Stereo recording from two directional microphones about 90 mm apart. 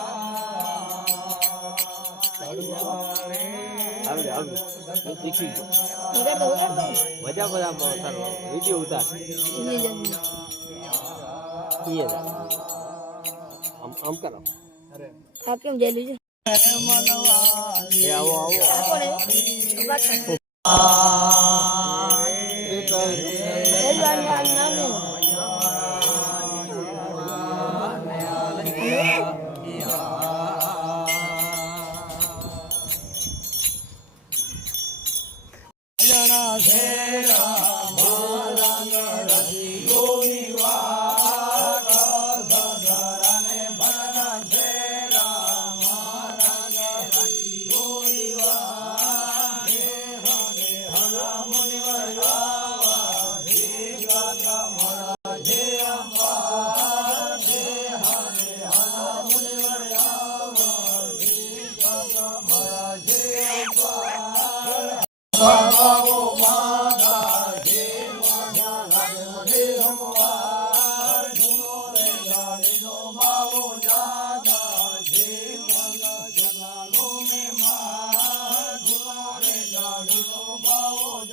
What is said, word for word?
મજા બધા વિડીયો ઉતાર આમ આમ કરો આ કેમ જઈ છે આવો આવો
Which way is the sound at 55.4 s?
35° right (ahead or behind).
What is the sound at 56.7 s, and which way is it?
Mantra, 45° right (ahead or behind).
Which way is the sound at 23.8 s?
25° right (ahead or behind).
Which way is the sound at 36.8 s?
20° right (ahead or behind).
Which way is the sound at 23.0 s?
Centre (ahead or behind).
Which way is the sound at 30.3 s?
Centre (ahead or behind).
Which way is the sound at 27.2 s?
10° right (ahead or behind).